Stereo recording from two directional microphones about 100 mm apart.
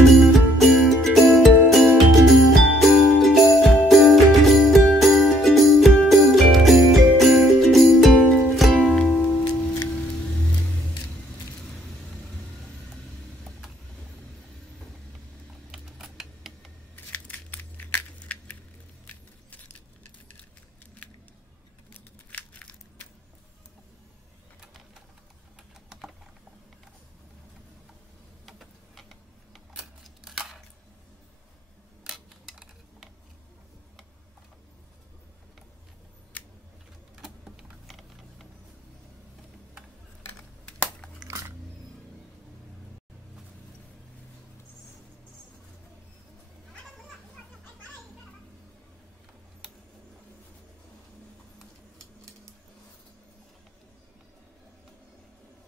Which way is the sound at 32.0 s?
Centre (ahead or behind).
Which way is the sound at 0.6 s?
Centre (ahead or behind).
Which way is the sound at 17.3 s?
15° left (ahead or behind).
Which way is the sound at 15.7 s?
5° right (ahead or behind).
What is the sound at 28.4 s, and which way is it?
Typewriter, centre (ahead or behind).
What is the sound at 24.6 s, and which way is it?
Typing, 5° right (ahead or behind).